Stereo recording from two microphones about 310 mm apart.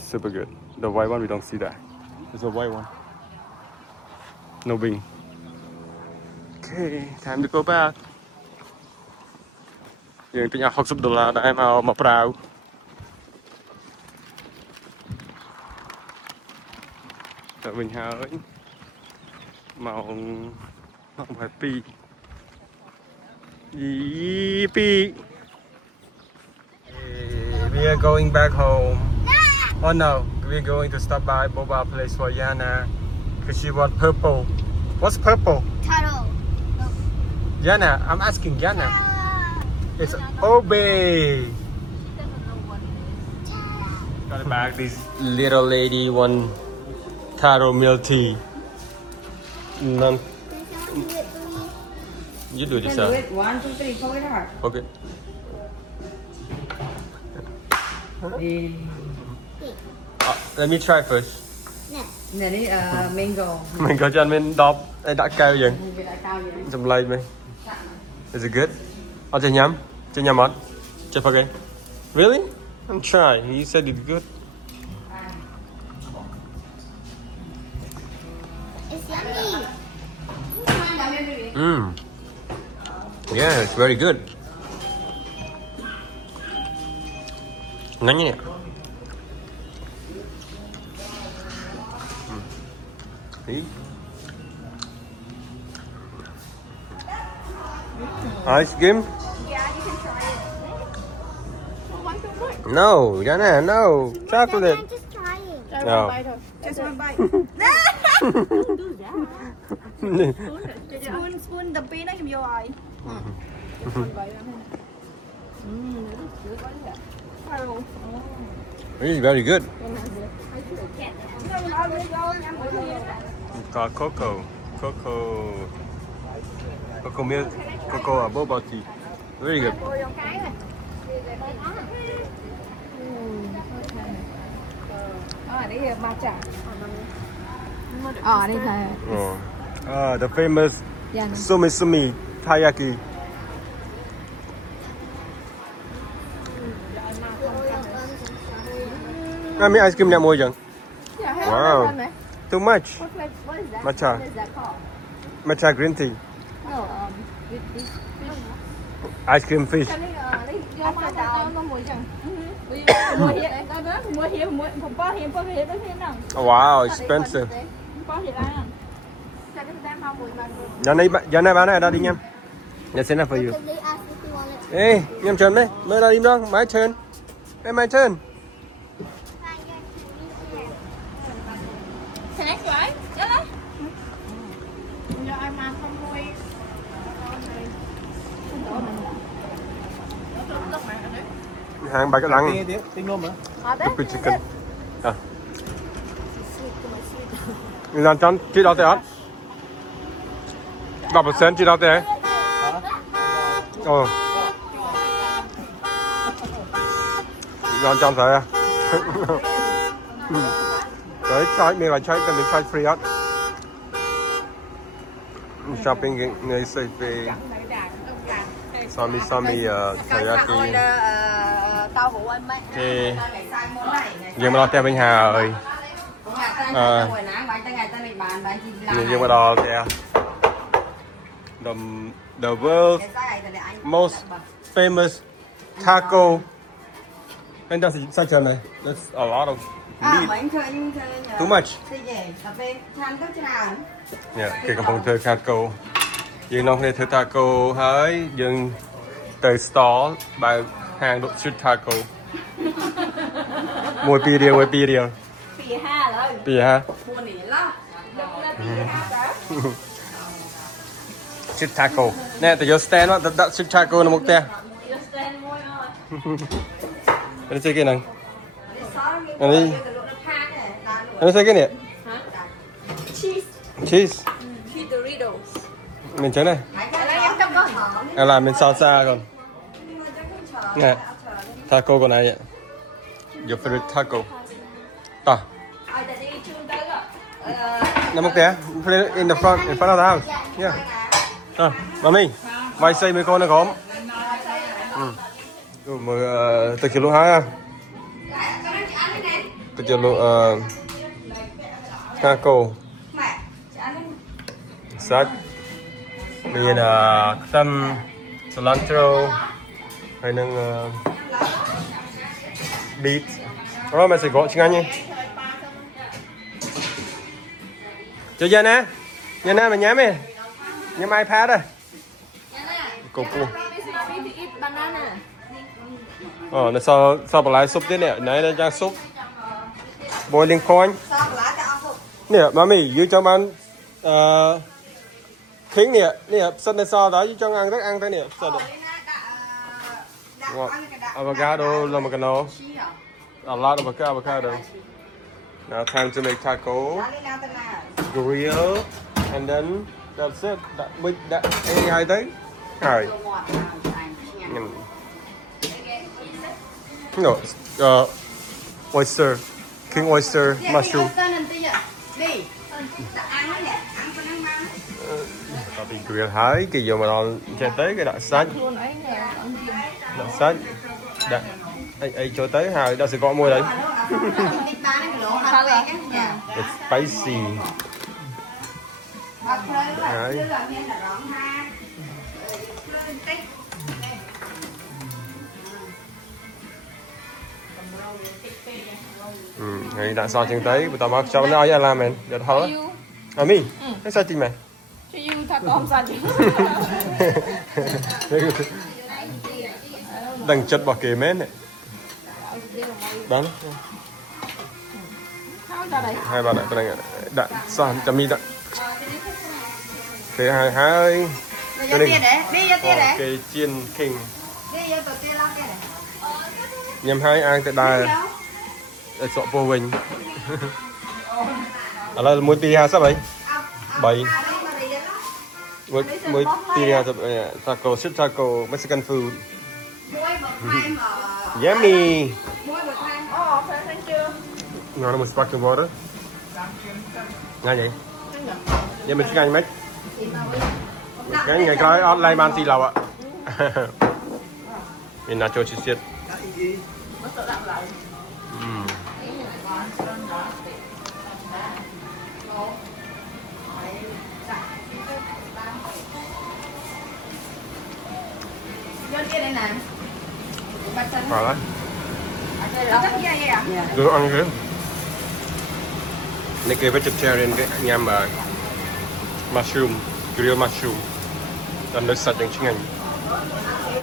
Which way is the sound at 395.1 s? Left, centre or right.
Right.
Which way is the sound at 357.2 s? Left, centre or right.
Centre.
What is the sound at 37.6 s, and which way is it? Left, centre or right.
Speech, centre.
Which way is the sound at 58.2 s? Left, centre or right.
Centre.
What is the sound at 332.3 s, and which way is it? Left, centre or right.
Speech, centre.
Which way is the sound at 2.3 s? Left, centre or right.
Centre.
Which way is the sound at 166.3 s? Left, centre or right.
Centre.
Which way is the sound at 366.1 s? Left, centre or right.
Centre.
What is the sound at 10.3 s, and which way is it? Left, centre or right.
Speech, centre.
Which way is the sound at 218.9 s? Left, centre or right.
Centre.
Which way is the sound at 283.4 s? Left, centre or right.
Centre.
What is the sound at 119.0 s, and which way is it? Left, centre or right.
Speech, centre.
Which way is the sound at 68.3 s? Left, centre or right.
Centre.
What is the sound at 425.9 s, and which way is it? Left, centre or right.
A man's voice, centre.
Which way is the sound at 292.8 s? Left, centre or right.
Centre.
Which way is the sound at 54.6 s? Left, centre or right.
Centre.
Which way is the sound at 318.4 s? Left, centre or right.
Centre.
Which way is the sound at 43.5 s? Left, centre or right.
Centre.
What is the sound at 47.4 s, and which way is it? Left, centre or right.
Speech, centre.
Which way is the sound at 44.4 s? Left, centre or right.
Centre.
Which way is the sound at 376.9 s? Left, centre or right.
Centre.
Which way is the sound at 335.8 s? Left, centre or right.
Centre.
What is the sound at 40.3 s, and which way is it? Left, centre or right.
Speech, centre.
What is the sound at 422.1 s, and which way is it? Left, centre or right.
A man's voice, centre.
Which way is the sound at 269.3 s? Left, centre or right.
Centre.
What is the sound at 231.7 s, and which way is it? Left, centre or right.
Speech, centre.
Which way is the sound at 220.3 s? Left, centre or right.
Left.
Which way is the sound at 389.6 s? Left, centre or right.
Centre.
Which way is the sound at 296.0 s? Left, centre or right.
Centre.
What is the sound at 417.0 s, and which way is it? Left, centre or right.
Speech, centre.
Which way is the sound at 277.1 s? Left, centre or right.
Right.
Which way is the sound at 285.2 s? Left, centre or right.
Centre.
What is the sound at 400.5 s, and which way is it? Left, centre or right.
Speech, centre.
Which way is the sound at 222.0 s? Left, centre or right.
Centre.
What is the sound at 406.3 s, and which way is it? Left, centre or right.
Speech, centre.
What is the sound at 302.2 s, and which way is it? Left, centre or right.
Speech, centre.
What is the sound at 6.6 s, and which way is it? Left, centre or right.
Speech, centre.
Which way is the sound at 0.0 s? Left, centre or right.
Centre.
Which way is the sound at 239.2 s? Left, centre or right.
Centre.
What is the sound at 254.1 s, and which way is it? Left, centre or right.
Speech, centre.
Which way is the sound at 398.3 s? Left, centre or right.
Centre.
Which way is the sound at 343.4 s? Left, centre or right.
Centre.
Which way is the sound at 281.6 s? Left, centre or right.
Right.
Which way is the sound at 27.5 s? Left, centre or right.
Centre.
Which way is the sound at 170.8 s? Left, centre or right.
Centre.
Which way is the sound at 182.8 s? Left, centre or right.
Right.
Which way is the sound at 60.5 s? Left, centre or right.
Centre.